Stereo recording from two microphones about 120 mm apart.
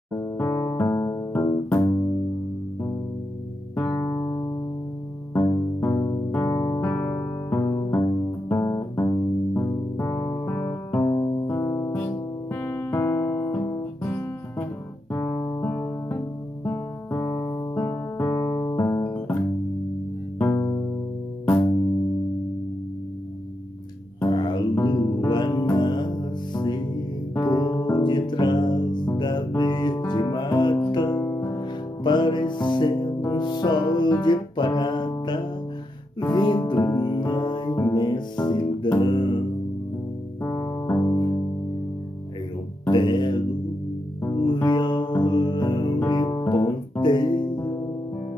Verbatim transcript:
Parecendo um sol de prata vindo na imensidão. Eu pego o violão e ponteio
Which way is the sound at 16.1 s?
25° left (ahead or behind).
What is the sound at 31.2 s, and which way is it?
Music, 25° left (ahead or behind).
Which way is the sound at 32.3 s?
40° left (ahead or behind).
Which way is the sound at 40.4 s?
20° left (ahead or behind).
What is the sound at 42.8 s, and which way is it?
Music, 40° left (ahead or behind).